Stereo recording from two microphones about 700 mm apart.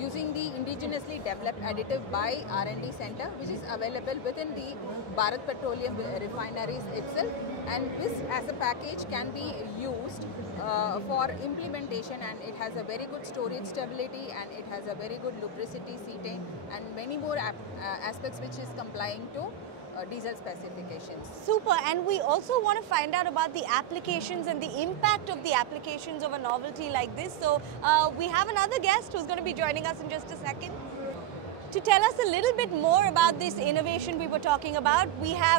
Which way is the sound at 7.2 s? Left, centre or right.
Left.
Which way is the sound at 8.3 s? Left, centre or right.
Left.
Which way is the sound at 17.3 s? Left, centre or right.
Left.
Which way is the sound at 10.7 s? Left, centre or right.
Left.